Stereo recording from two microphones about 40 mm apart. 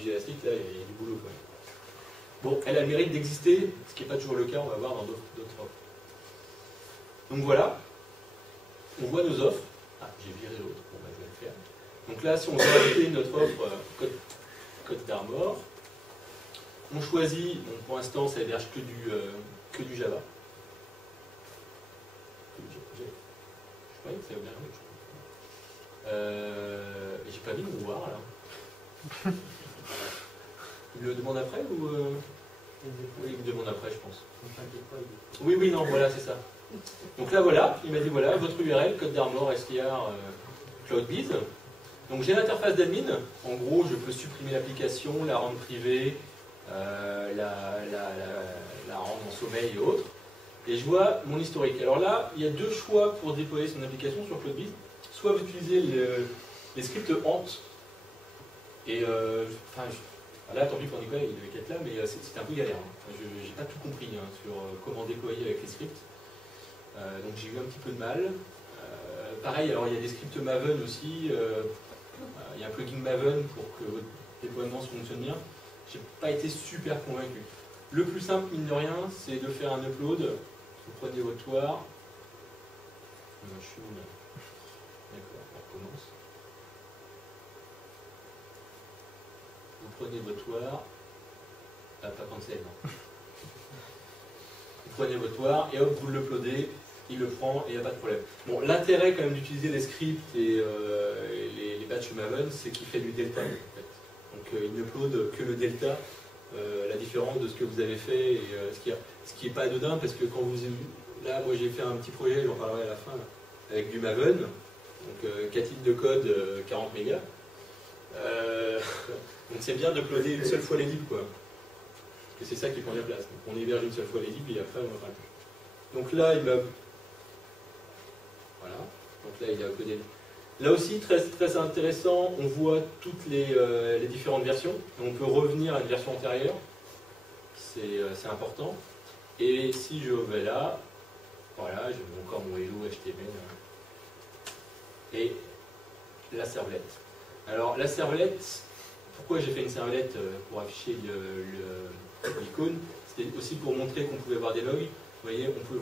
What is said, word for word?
gymnastique, là, il y, a du boulot. Quoi. Bon, elle a le mérite d'exister, ce qui n'est pas toujours le cas, on va voir dans d'autres offres. Donc voilà, on voit nos offres. Ah, j'ai viré l'autre, bon, bah, je vais le faire. Donc là, si on veut ajouter notre offre euh, Côte, Côte d'Armor, on choisit, donc pour l'instant, ça héberge que du, euh, que du Java. Je croyais que ça héberge autre chose. Euh, j'ai pas mis de voir là. Il le demande après ou euh... Oui, il me demande après, je pense. Oui, oui, non, voilà, c'est ça. Donc là, voilà, il m'a dit voilà, votre U R L, Côte d'Armor, S T R, euh, CloudBees. Donc j'ai l'interface d'admin. En gros, je peux supprimer l'application, la rendre privée, euh, la, la, la, la rendre en sommeil et autres. Et je vois mon historique. Alors là, il y a deux choix pour déployer son application sur CloudBees. Soit vous utilisez le, les scripts Ant. Et euh, enfin, je, là, tant pis pour Nicolas, il devait être là, mais c'était un peu galère. Hein. Je n'ai pas tout compris hein, sur comment déployer avec les scripts. Euh, donc j'ai eu un petit peu de mal. Euh, pareil, alors il y a des scripts Maven aussi. Euh, il y a un plugin Maven pour que votre déploiement se fonctionne bien. J'ai pas été super convaincu. Le plus simple, mine de rien, c'est de faire un upload. Vous prenez votre tour. Je suis où là? D'accord, on recommence. Vous prenez votre tour. Ah, pas cancel, non. Vous prenez votre tour et hop, vous l'uploadez. Il le prend et il n'y a pas de problème. Bon, l'intérêt quand même d'utiliser les scripts et euh, les, les batchs Maven, c'est qu'il fait du delta en fait. Donc euh, il n'upload que le delta, euh, la différence de ce que vous avez fait, et, euh, ce qui n'est pas anodin parce que quand vous... Là, moi j'ai fait un petit projet, j'en parlerai à la fin, avec du Maven, donc euh, quatre lignes de code, euh, quarante mégas. Euh, donc c'est bien d'uploader une seule fois les libs, quoi. Parce que c'est ça qui prend la place. Donc on héberge une seule fois les libs et après on va faire le... Donc là, il m'a... Voilà, donc là il a codé. Là aussi, très, très intéressant, on voit toutes les, euh, les différentes versions. On peut revenir à une version antérieure, c'est euh, important. Et si je vais là, voilà, j'ai encore mon hello H T M L. Et la servlette. Alors la servlette, pourquoi j'ai fait une servlette pour afficher l'icône? C'était aussi pour montrer qu'on pouvait avoir des logs. Vous voyez, on peut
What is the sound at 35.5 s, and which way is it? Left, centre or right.
A man's voice, centre.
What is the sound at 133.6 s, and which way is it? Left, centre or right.
Speech, centre.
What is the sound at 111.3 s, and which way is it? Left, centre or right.
A man's voice, centre.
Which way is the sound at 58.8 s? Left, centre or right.
Centre.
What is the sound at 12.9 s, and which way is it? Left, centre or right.
Speech, centre.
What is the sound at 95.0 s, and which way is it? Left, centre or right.
A man's voice, centre.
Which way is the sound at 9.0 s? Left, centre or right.
Centre.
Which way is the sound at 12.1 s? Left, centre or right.
Centre.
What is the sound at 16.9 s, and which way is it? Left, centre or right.
Speech, centre.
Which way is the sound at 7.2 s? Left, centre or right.
Centre.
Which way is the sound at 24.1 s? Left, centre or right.
Centre.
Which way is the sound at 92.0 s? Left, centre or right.
Centre.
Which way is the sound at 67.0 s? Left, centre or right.
Centre.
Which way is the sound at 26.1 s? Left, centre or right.
Centre.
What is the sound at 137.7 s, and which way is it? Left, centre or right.
Speech, centre.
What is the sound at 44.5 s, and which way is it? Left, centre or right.
Speech, centre.